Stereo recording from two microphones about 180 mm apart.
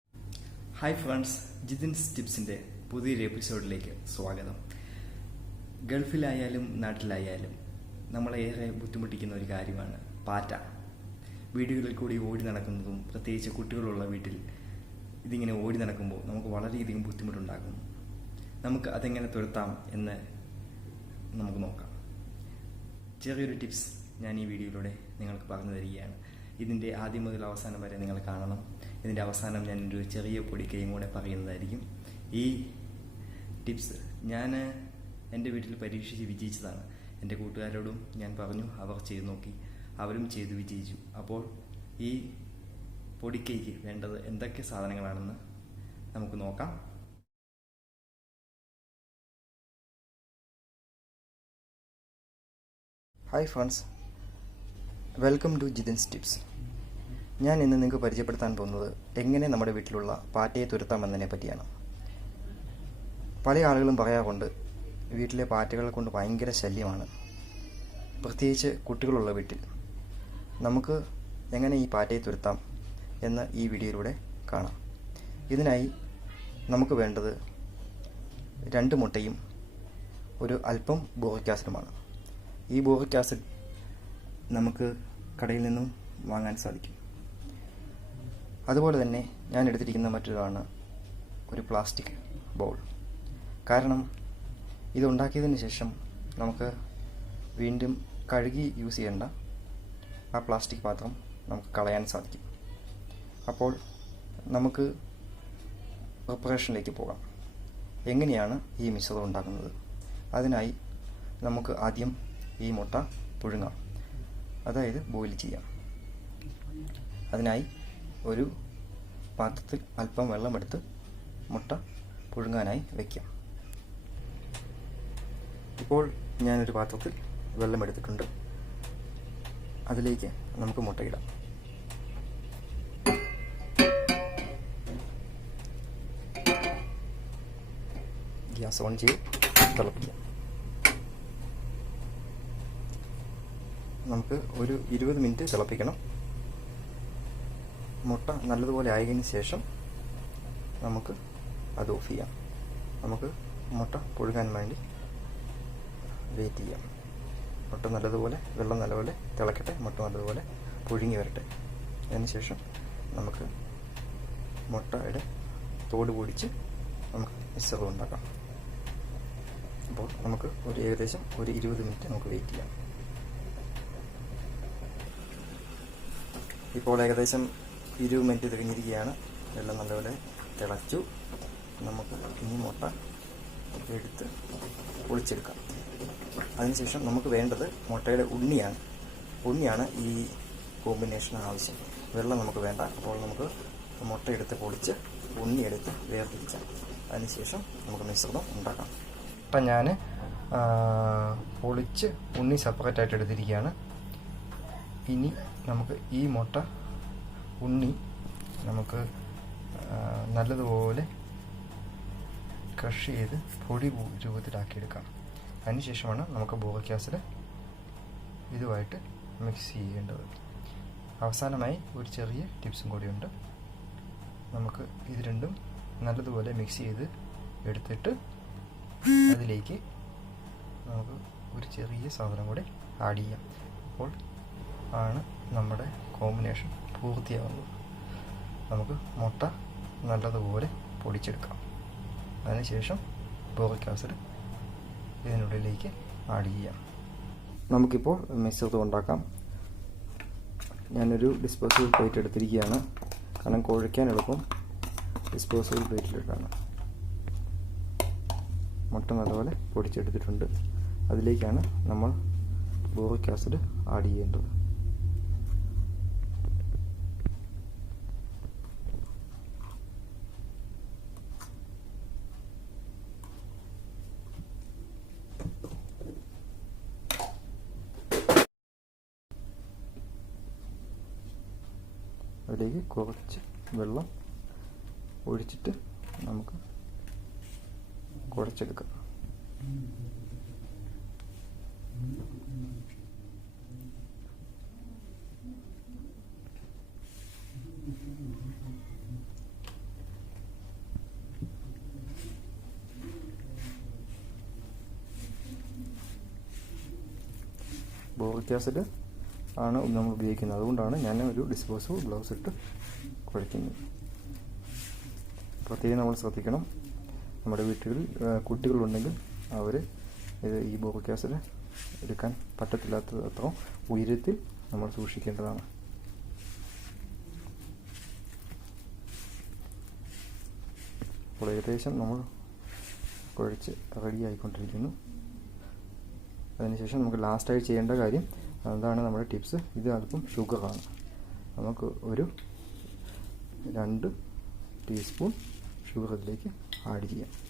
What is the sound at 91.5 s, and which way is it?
Speech, 5° left (ahead or behind).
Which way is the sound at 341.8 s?
Centre (ahead or behind).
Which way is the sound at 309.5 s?
5° left (ahead or behind).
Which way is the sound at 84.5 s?
15° left (ahead or behind).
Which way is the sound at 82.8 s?
5° left (ahead or behind).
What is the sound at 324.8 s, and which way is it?
Speech, 10° left (ahead or behind).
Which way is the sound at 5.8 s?
Centre (ahead or behind).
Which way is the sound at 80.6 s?
5° left (ahead or behind).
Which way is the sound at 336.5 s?
10° left (ahead or behind).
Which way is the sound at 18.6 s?
Centre (ahead or behind).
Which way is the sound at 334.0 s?
10° left (ahead or behind).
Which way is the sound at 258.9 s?
10° left (ahead or behind).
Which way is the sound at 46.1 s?
Centre (ahead or behind).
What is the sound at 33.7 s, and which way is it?
Speech, centre (ahead or behind).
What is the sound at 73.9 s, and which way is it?
Speech, 5° left (ahead or behind).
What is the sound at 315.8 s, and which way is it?
Speech, 10° left (ahead or behind).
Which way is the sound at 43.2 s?
Centre (ahead or behind).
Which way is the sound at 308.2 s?
5° left (ahead or behind).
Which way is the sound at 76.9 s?
5° left (ahead or behind).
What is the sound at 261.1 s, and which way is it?
Speech, 10° left (ahead or behind).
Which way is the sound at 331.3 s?
5° left (ahead or behind).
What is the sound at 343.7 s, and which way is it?
Speech, 10° left (ahead or behind).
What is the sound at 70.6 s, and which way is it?
Speech, 5° left (ahead or behind).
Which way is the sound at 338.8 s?
10° left (ahead or behind).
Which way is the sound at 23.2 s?
Centre (ahead or behind).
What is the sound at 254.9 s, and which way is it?
Computer keyboard, 20° left (ahead or behind).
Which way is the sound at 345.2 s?
5° left (ahead or behind).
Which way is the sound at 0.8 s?
Centre (ahead or behind).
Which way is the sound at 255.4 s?
20° left (ahead or behind).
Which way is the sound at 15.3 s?
Centre (ahead or behind).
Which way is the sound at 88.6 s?
5° left (ahead or behind).